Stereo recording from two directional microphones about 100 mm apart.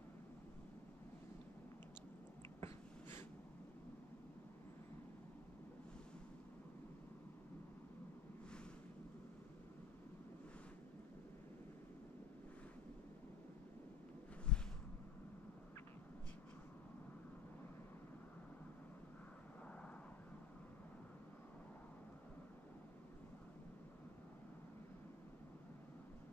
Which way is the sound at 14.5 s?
10° left (ahead or behind).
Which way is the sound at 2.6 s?
20° left (ahead or behind).